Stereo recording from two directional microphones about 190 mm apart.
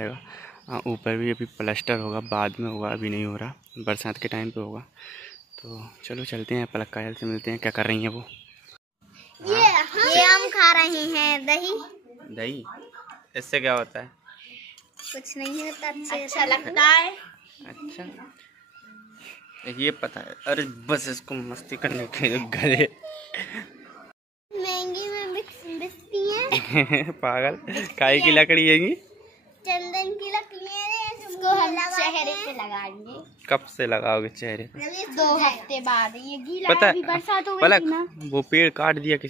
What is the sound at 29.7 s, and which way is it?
Child singing, 20° left (ahead or behind).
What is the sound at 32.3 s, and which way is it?
Speech, 10° left (ahead or behind).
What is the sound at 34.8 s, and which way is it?
A child's voice, 40° left (ahead or behind).